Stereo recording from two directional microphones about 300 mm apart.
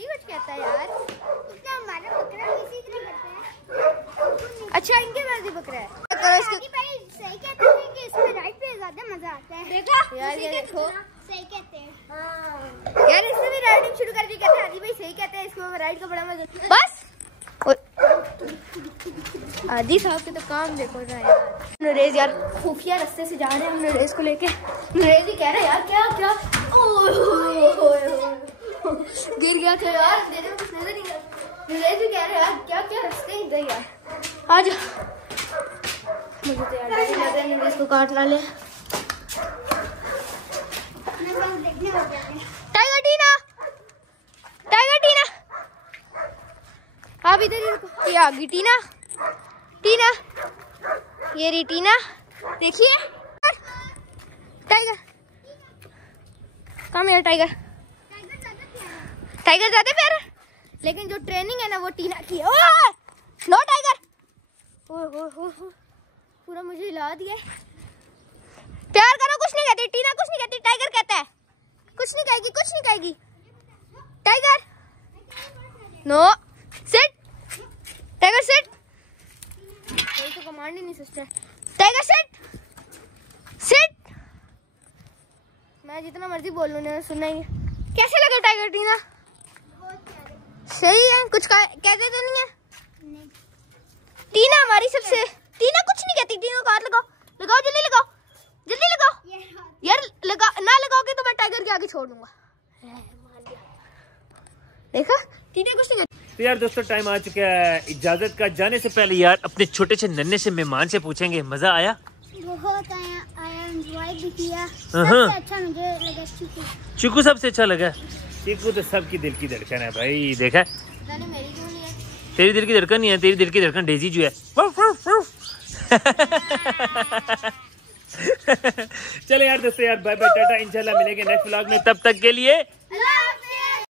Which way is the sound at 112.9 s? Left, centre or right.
Centre.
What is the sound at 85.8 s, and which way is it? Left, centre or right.
Speech, centre.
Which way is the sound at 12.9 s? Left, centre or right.
Right.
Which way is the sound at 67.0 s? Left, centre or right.
Centre.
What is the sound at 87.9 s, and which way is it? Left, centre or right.
Speech, right.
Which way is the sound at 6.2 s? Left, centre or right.
Centre.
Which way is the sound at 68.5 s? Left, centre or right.
Centre.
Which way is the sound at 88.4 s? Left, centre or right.
Centre.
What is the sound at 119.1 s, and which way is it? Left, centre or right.
Speech, right.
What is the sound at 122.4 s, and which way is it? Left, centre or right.
Speech, centre.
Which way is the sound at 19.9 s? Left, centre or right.
Centre.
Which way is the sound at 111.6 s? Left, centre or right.
Centre.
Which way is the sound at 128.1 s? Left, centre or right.
Centre.